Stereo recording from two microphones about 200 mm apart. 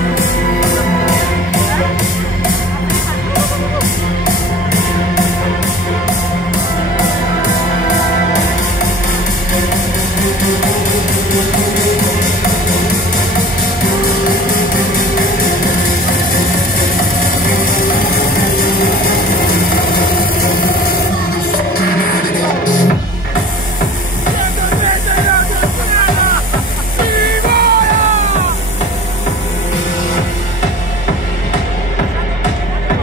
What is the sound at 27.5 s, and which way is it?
Music, 50° right (ahead or behind).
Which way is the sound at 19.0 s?
45° left (ahead or behind).